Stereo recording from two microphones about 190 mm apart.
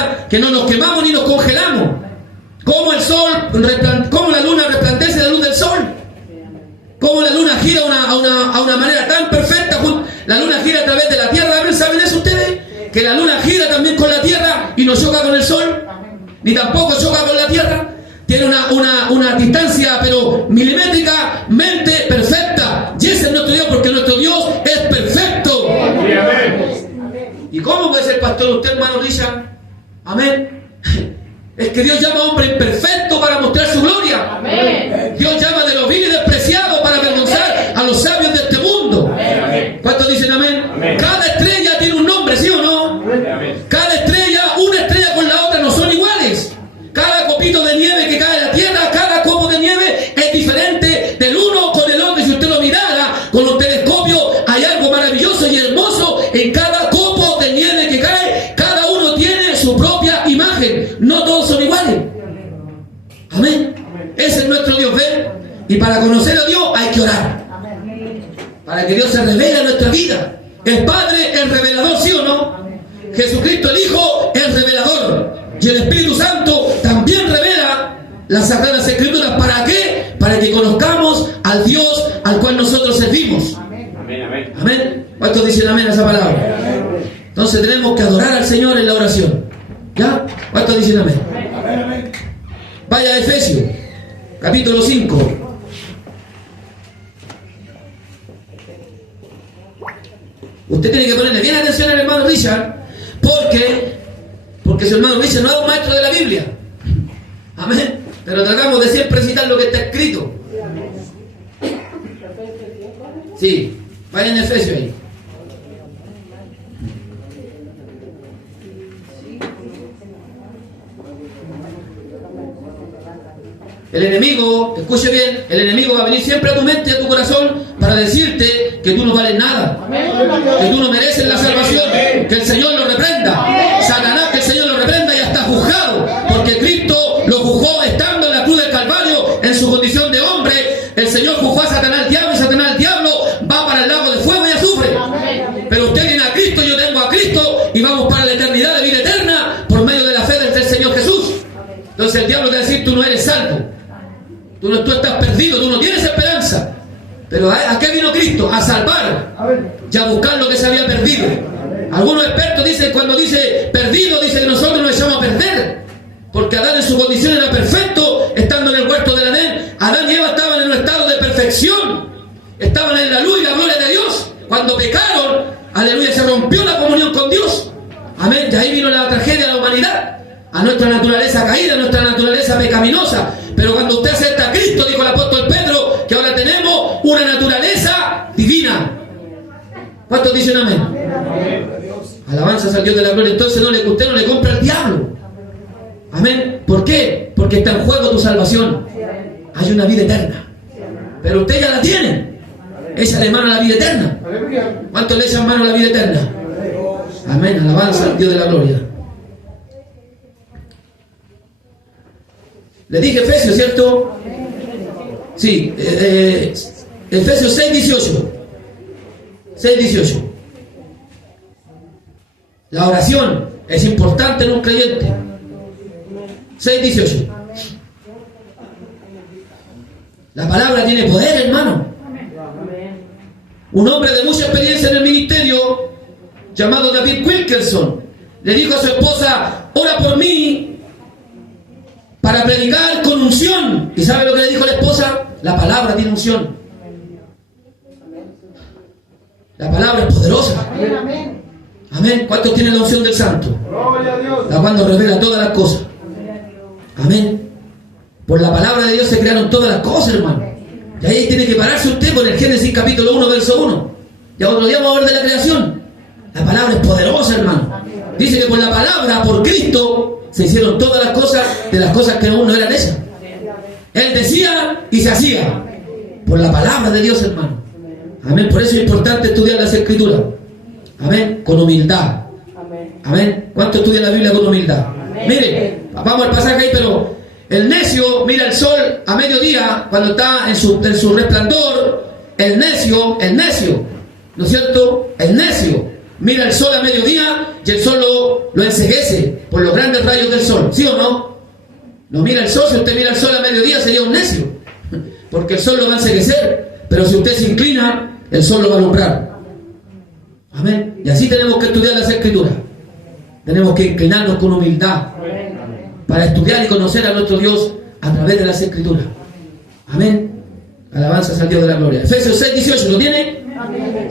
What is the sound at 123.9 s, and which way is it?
A man's voice, 15° left (ahead or behind).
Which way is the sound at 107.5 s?
15° left (ahead or behind).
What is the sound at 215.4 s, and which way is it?
A man's voice, 15° left (ahead or behind).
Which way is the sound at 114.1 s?
15° left (ahead or behind).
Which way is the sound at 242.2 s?
15° left (ahead or behind).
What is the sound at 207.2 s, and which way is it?
Music, 15° left (ahead or behind).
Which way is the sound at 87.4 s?
15° left (ahead or behind).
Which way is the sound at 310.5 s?
15° left (ahead or behind).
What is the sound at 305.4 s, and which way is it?
A man's voice, 15° left (ahead or behind).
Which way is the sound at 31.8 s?
15° left (ahead or behind).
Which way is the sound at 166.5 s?
15° left (ahead or behind).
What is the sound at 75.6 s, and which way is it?
Music, 15° left (ahead or behind).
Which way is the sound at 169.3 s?
15° left (ahead or behind).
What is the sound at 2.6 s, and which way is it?
A man's voice, 15° left (ahead or behind).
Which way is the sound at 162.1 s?
15° left (ahead or behind).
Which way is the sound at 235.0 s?
15° left (ahead or behind).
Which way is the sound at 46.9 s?
15° left (ahead or behind).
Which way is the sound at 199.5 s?
15° left (ahead or behind).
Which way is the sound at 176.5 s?
15° left (ahead or behind).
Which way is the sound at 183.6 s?
15° left (ahead or behind).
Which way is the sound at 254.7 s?
15° left (ahead or behind).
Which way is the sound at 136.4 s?
15° left (ahead or behind).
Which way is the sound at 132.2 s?
15° left (ahead or behind).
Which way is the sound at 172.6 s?
15° left (ahead or behind).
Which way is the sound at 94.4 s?
15° left (ahead or behind).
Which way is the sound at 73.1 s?
15° left (ahead or behind).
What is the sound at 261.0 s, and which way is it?
A man's voice, 15° left (ahead or behind).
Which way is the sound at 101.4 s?
15° left (ahead or behind).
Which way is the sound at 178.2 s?
15° left (ahead or behind).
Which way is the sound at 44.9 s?
15° left (ahead or behind).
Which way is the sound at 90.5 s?
15° left (ahead or behind).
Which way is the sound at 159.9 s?
15° left (ahead or behind).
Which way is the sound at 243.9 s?
15° left (ahead or behind).